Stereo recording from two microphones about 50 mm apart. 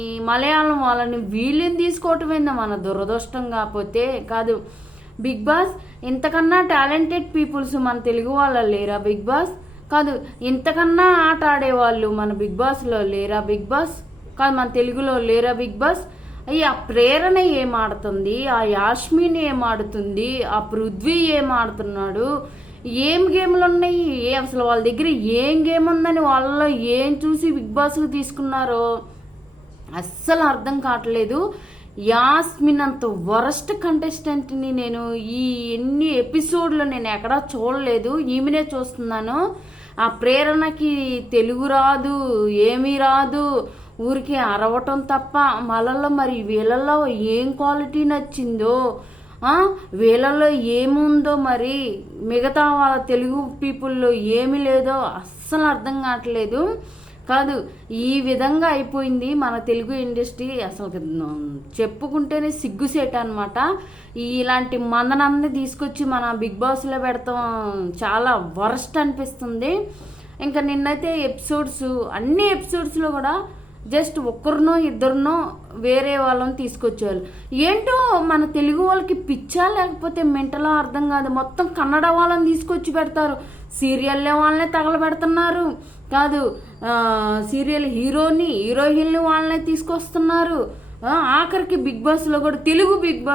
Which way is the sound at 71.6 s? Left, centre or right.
Right.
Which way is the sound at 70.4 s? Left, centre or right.
Centre.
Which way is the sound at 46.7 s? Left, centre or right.
Right.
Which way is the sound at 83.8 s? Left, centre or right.
Right.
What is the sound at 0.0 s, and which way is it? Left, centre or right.
Speech, right.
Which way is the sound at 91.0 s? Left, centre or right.
Right.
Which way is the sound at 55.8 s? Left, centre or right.
Centre.